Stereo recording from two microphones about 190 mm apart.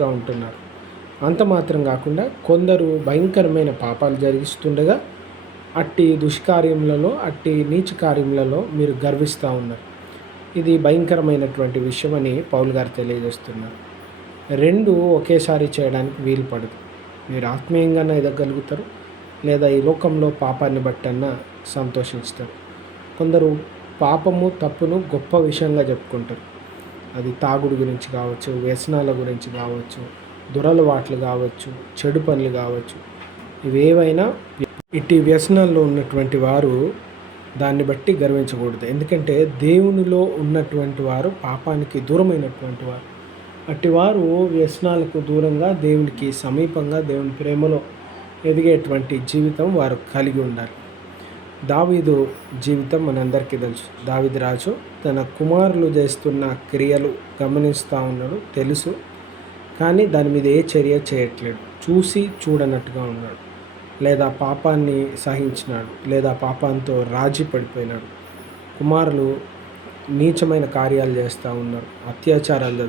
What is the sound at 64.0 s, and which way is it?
Speech, 35° right (ahead or behind).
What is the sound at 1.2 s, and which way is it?
Speech, 35° right (ahead or behind).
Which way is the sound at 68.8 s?
35° right (ahead or behind).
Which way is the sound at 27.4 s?
35° right (ahead or behind).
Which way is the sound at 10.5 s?
35° right (ahead or behind).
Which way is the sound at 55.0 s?
35° right (ahead or behind).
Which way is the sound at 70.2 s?
35° right (ahead or behind).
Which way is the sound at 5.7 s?
35° right (ahead or behind).